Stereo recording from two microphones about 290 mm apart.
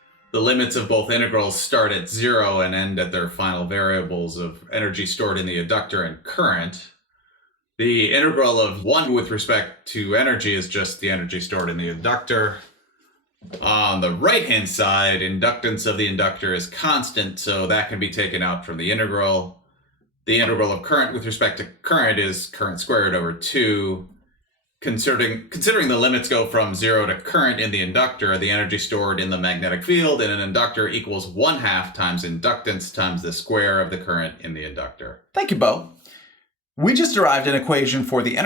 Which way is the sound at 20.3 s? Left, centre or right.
Left.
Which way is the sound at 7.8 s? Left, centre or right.
Left.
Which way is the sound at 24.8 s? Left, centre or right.
Left.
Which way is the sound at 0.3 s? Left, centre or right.
Left.